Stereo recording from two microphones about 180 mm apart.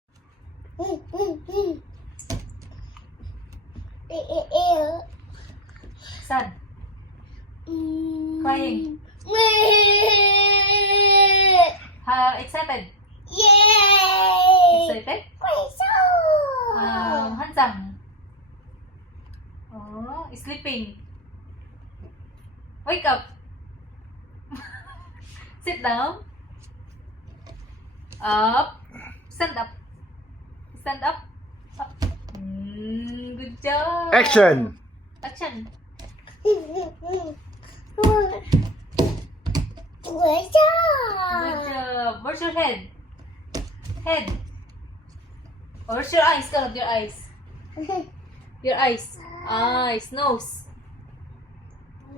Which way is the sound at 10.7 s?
30° left (ahead or behind).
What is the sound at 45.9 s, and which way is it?
A woman's voice, 15° left (ahead or behind).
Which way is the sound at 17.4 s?
15° left (ahead or behind).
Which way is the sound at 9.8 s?
30° left (ahead or behind).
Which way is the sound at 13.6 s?
30° left (ahead or behind).